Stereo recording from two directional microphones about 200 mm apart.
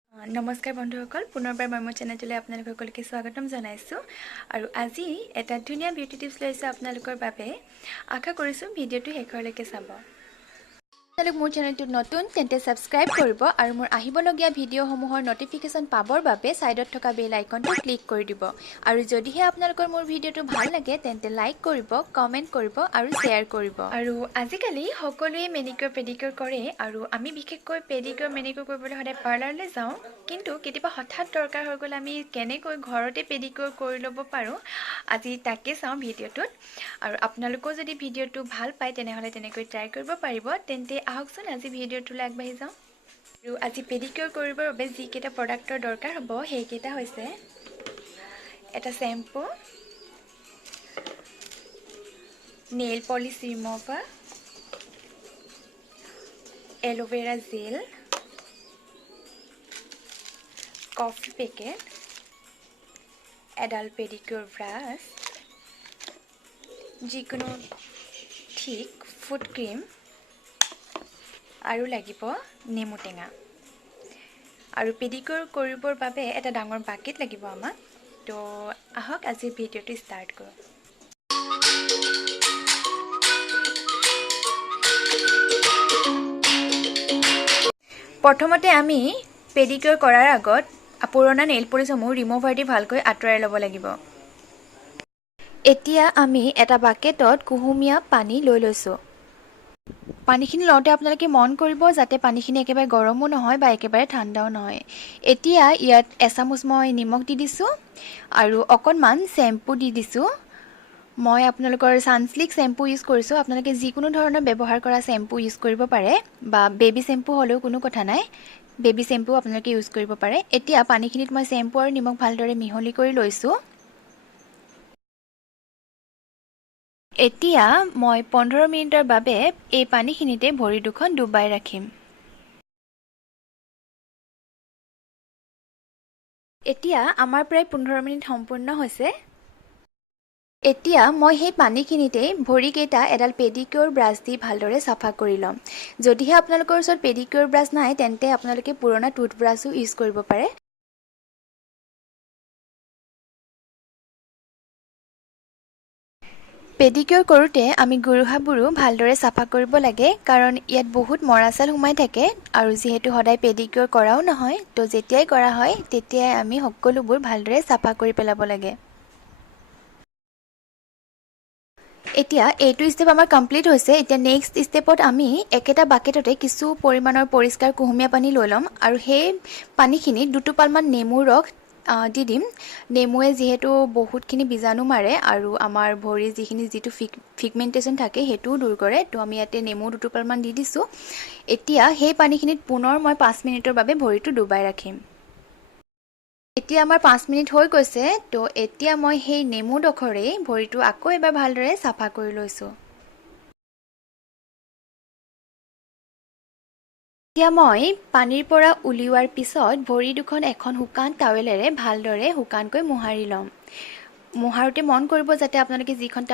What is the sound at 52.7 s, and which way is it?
Speech, centre (ahead or behind).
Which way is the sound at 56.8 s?
Centre (ahead or behind).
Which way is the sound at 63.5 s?
5° left (ahead or behind).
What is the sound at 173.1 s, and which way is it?
Speech, 50° left (ahead or behind).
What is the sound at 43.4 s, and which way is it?
Speech, centre (ahead or behind).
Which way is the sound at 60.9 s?
5° left (ahead or behind).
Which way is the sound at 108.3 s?
40° left (ahead or behind).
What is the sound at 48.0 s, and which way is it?
Mouse, centre (ahead or behind).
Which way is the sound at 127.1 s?
40° left (ahead or behind).